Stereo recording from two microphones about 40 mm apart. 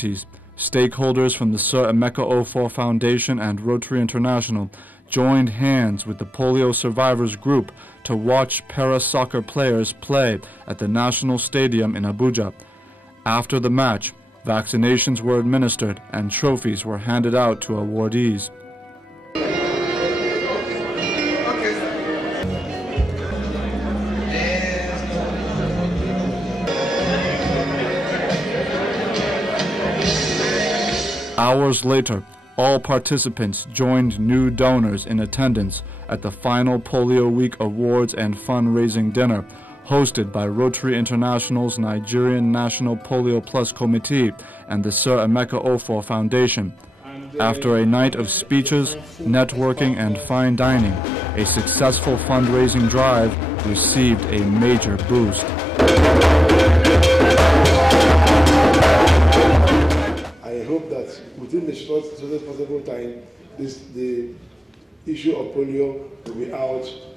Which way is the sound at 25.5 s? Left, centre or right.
Centre.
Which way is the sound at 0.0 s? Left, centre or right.
Right.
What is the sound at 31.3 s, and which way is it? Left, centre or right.
Speech, right.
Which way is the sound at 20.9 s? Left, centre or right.
Right.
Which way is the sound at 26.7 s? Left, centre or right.
Centre.